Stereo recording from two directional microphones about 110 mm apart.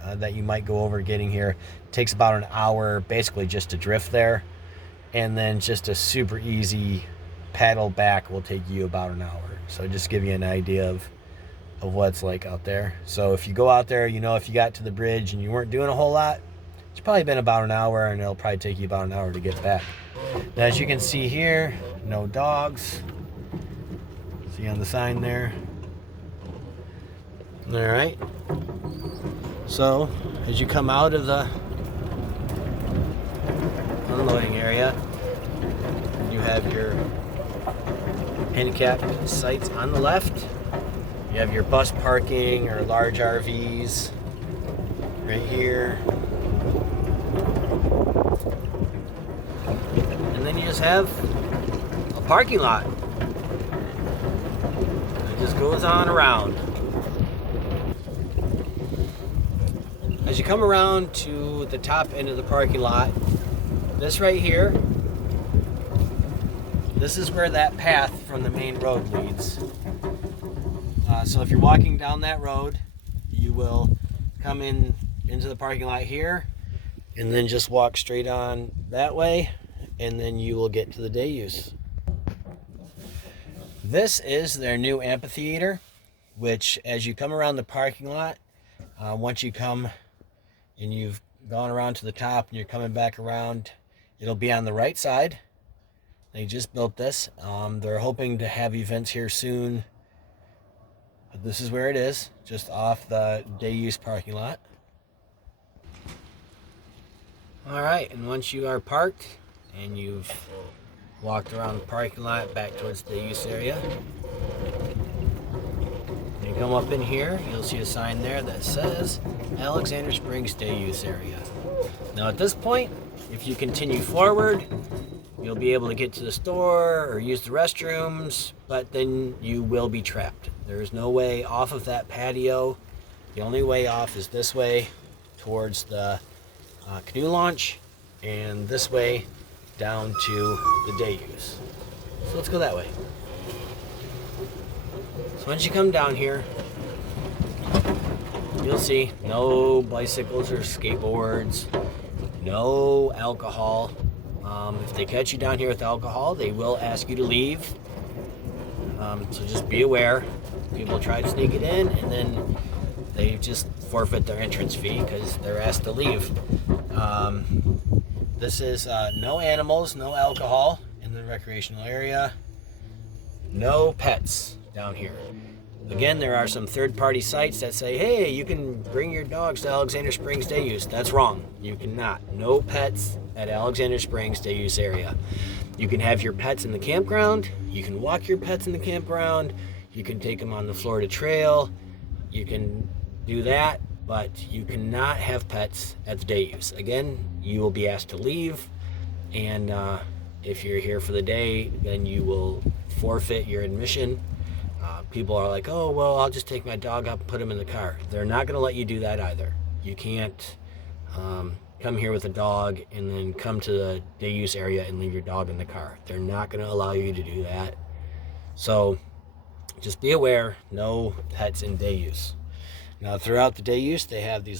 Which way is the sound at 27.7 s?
40° right (ahead or behind).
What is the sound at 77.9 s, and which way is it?
Speech, 15° right (ahead or behind).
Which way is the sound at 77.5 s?
30° right (ahead or behind).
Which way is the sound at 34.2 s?
30° right (ahead or behind).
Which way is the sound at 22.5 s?
20° right (ahead or behind).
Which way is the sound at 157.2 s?
15° right (ahead or behind).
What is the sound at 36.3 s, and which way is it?
Boat, 35° right (ahead or behind).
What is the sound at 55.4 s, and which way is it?
Speech, 20° right (ahead or behind).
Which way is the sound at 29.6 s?
35° right (ahead or behind).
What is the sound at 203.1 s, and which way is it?
Speech, 20° right (ahead or behind).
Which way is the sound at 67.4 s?
15° right (ahead or behind).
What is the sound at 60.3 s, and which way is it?
Speech, 25° right (ahead or behind).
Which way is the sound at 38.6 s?
25° right (ahead or behind).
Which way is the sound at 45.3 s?
40° right (ahead or behind).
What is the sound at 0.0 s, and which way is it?
Speech, 25° right (ahead or behind).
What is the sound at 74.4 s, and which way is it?
Speech, 20° right (ahead or behind).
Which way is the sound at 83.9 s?
20° right (ahead or behind).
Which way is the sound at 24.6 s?
15° right (ahead or behind).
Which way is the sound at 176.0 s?
35° right (ahead or behind).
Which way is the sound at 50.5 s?
30° right (ahead or behind).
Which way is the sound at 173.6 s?
45° right (ahead or behind).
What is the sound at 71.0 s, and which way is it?
Speech, 15° right (ahead or behind).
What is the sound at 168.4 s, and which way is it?
Speech, 25° right (ahead or behind).